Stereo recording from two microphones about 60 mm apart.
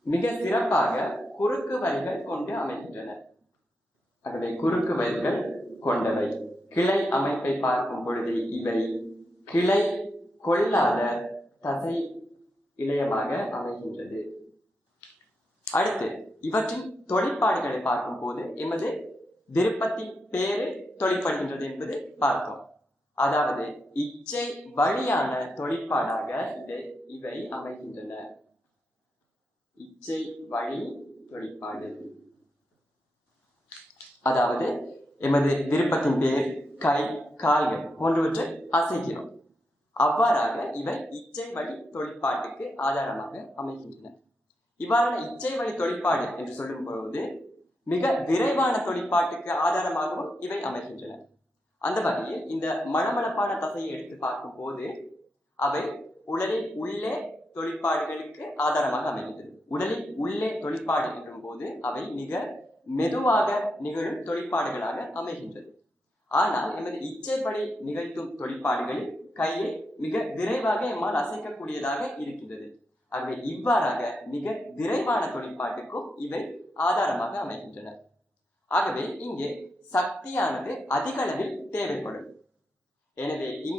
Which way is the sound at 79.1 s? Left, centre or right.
Left.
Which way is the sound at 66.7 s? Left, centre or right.
Centre.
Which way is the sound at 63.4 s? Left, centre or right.
Centre.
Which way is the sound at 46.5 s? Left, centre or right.
Left.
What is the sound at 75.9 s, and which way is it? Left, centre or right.
A man's voice, left.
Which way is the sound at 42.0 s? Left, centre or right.
Centre.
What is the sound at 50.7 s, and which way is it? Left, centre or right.
A woman's voice, centre.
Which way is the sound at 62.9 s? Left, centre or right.
Left.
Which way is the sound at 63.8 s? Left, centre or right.
Left.